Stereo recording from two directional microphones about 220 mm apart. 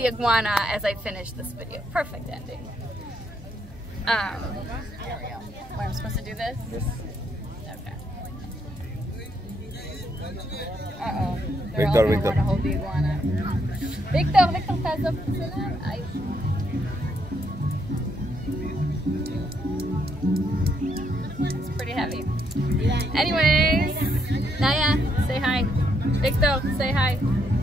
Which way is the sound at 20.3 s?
45° right (ahead or behind).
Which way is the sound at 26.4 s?
5° right (ahead or behind).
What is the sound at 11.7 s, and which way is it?
Speech, 10° right (ahead or behind).